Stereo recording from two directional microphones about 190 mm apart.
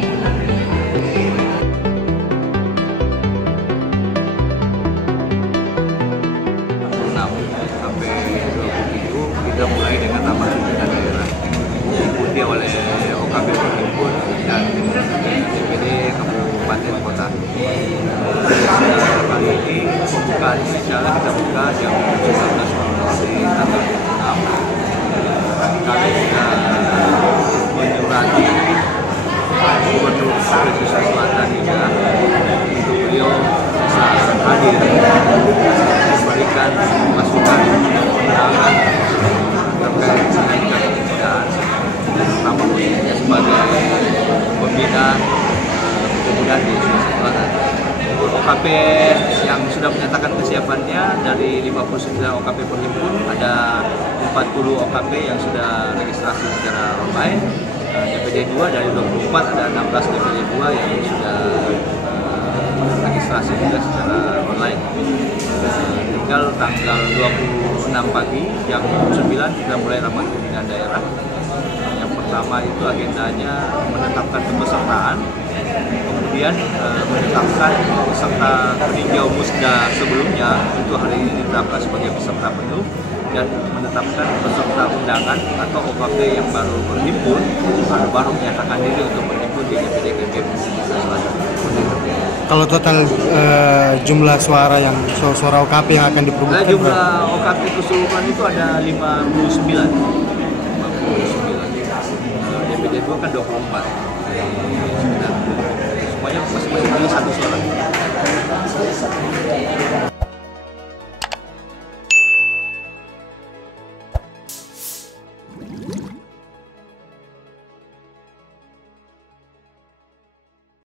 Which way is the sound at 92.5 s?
35° left (ahead or behind).